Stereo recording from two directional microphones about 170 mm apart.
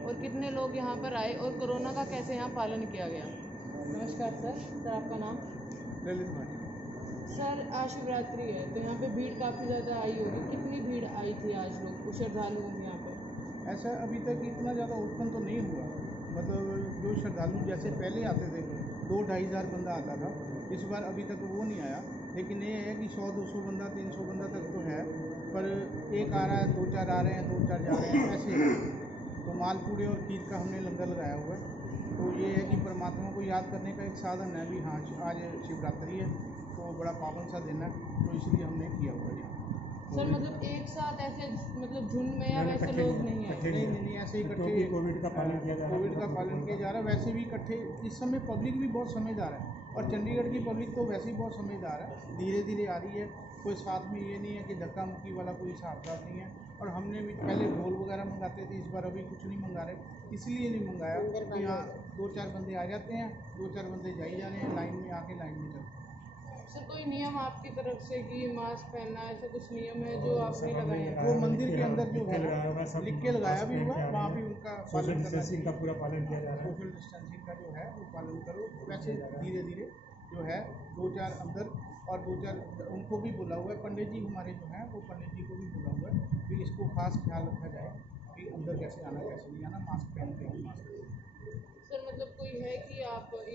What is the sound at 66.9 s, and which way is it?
A woman's voice, 25° right (ahead or behind).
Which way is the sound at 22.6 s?
5° right (ahead or behind).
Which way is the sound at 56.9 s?
Centre (ahead or behind).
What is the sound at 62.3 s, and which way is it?
A man's voice, centre (ahead or behind).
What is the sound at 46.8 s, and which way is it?
A man's voice, centre (ahead or behind).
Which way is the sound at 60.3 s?
Centre (ahead or behind).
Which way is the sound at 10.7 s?
35° right (ahead or behind).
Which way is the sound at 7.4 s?
40° right (ahead or behind).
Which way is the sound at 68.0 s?
5° right (ahead or behind).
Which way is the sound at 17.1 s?
5° right (ahead or behind).